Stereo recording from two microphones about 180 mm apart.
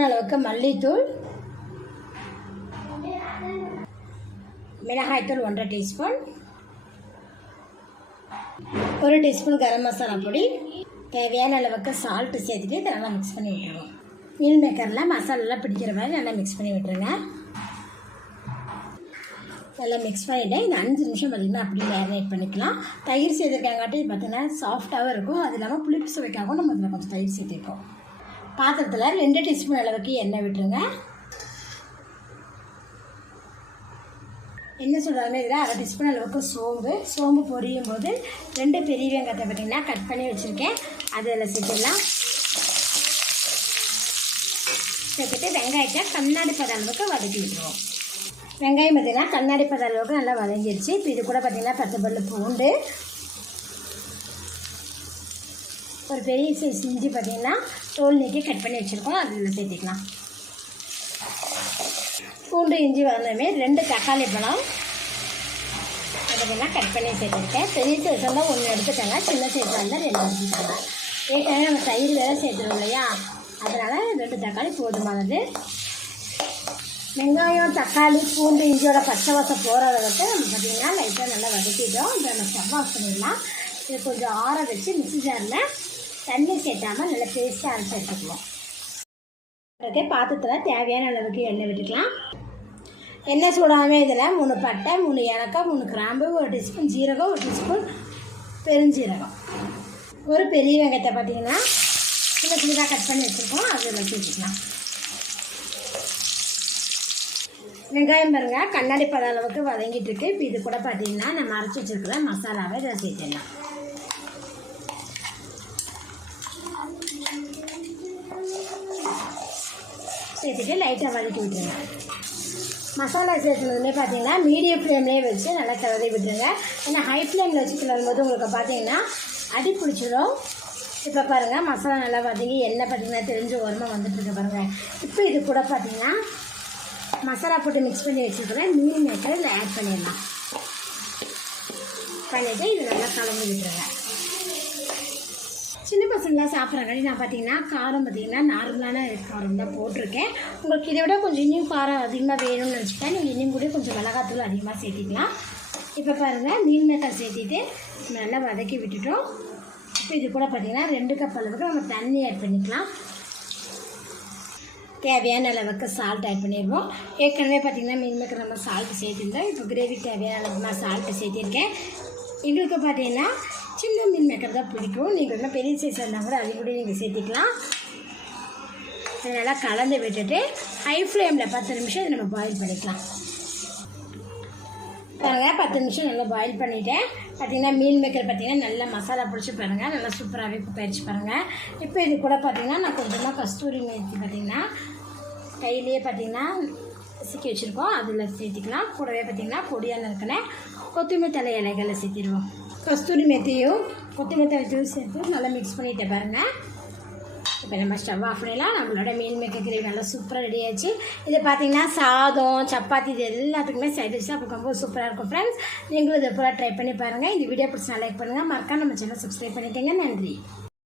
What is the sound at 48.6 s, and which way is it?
Speech, 30° left (ahead or behind).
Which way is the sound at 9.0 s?
30° left (ahead or behind).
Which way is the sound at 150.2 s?
40° left (ahead or behind).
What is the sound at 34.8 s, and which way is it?
Speech, 15° left (ahead or behind).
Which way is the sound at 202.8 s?
35° left (ahead or behind).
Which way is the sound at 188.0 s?
30° left (ahead or behind).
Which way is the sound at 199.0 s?
Centre (ahead or behind).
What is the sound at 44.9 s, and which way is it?
Frying, centre (ahead or behind).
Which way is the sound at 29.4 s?
25° left (ahead or behind).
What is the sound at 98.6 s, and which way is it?
A woman's voice, 20° left (ahead or behind).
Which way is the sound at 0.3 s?
15° left (ahead or behind).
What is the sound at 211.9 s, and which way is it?
A woman's voice, centre (ahead or behind).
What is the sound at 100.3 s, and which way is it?
A woman's voice, 20° left (ahead or behind).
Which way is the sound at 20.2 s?
20° left (ahead or behind).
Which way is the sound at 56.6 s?
10° left (ahead or behind).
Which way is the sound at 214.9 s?
10° left (ahead or behind).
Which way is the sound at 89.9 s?
20° left (ahead or behind).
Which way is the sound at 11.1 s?
25° left (ahead or behind).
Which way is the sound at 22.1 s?
20° left (ahead or behind).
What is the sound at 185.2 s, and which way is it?
A woman's voice, 20° left (ahead or behind).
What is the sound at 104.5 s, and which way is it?
Frying, centre (ahead or behind).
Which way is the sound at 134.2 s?
20° left (ahead or behind).